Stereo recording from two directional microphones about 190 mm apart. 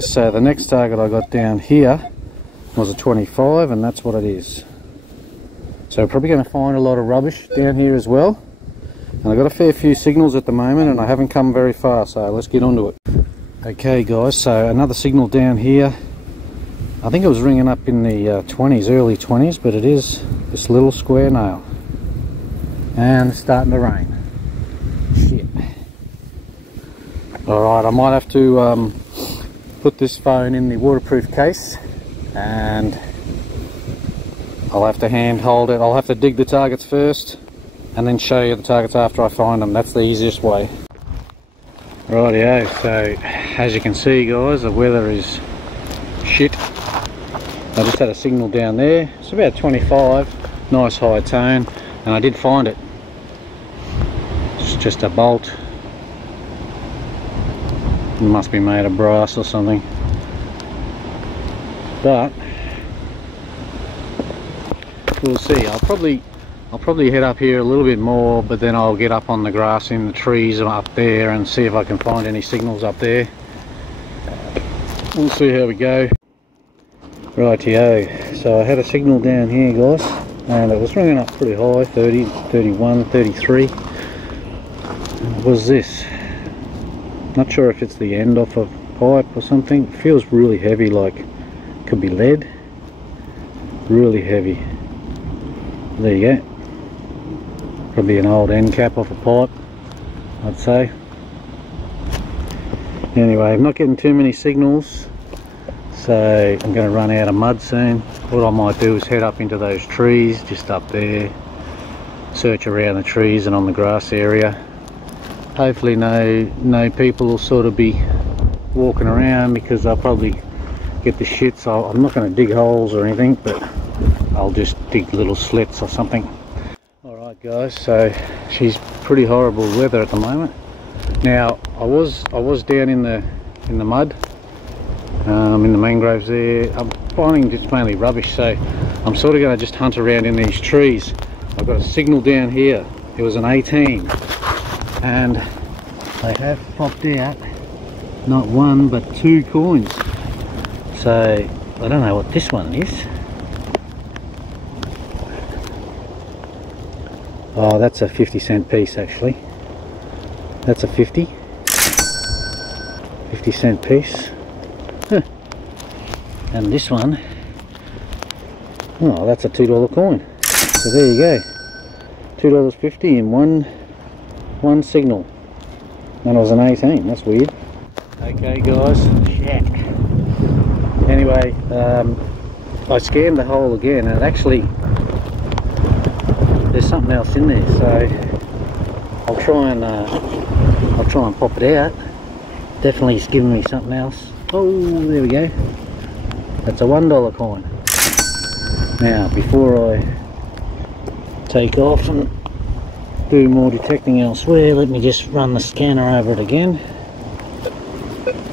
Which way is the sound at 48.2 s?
10° right (ahead or behind).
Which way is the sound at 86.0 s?
10° right (ahead or behind).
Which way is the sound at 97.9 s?
10° right (ahead or behind).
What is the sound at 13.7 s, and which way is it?
Speech, 5° left (ahead or behind).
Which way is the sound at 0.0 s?
5° left (ahead or behind).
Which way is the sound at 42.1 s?
10° right (ahead or behind).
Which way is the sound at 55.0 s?
10° right (ahead or behind).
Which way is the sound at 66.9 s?
10° right (ahead or behind).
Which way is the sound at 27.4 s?
Centre (ahead or behind).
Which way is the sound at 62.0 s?
25° right (ahead or behind).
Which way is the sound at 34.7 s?
5° left (ahead or behind).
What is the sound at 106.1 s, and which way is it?
Speech, 15° right (ahead or behind).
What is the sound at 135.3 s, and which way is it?
Speech, 15° right (ahead or behind).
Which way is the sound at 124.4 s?
15° right (ahead or behind).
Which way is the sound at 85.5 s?
10° right (ahead or behind).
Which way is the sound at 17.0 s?
5° left (ahead or behind).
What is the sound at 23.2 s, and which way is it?
Speech, 10° left (ahead or behind).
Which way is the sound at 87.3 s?
10° right (ahead or behind).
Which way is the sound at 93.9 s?
10° right (ahead or behind).